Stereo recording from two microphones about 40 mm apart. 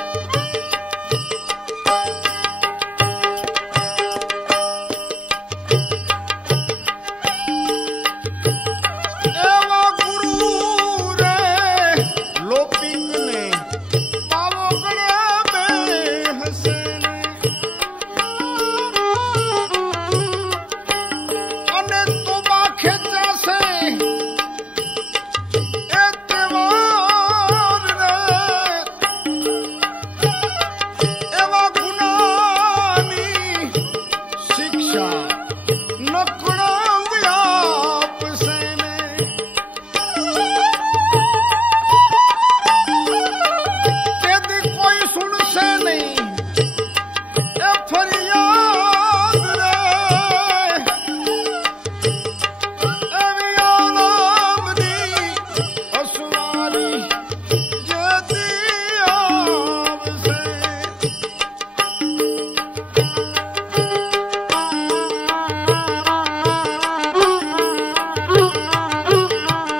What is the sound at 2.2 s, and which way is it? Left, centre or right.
Music, right.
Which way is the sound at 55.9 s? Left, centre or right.
Right.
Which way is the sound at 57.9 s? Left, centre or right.
Right.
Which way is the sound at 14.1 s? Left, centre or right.
Right.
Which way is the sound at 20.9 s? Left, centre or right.
Right.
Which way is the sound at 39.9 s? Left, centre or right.
Right.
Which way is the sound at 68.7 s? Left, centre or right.
Right.